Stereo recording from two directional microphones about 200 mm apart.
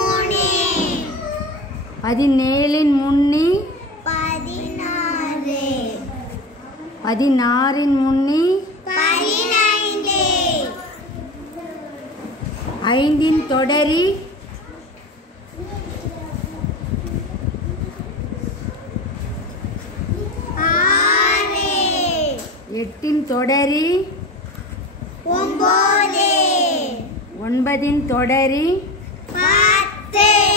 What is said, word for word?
பதினேழின் முன்னி பதினாறு. பதினாறின் முன்னி பதினைந்து. ஐந்தின் தொடரி ஆறு. எட்டின் தொடரி ஒன்பது. ஒன்பதின் தொடரி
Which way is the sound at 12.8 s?
25° left (ahead or behind).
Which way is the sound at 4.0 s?
35° left (ahead or behind).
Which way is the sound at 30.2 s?
30° left (ahead or behind).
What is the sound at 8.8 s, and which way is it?
Child singing, 40° left (ahead or behind).